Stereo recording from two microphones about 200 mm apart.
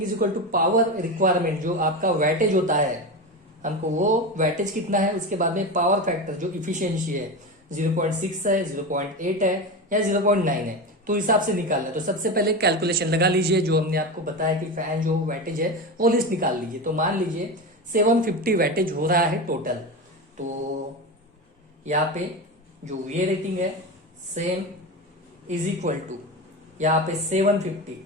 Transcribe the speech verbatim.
Is equal to power requirement, जो आपका weightage होता है, हमको वो वेटेज कितना है, उसके बाद में पावर फैक्टर जो इफिशियंसी है ज़ीरो पॉइंट सिक्स है, ज़ीरो पॉइंट एट है या ज़ीरो पॉइंट नाइन है, तो हिसाब से निकालना है। तो सबसे पहले कैलकुलेशन लगा लीजिए, जो हमने आपको बताया कि फैन जो वेटेज है वो लिस्ट निकाल लीजिए। तो मान लीजिए सेवन फिफ्टी वेटेज हो रहा है टोटल, तो यहाँ पे जो वी ए रेटिंग है सेम इज इक्वल टू यहाँ पे सेवन फिफ्टी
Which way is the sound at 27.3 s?
35° right (ahead or behind).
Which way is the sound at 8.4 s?
40° right (ahead or behind).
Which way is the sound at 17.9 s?
45° right (ahead or behind).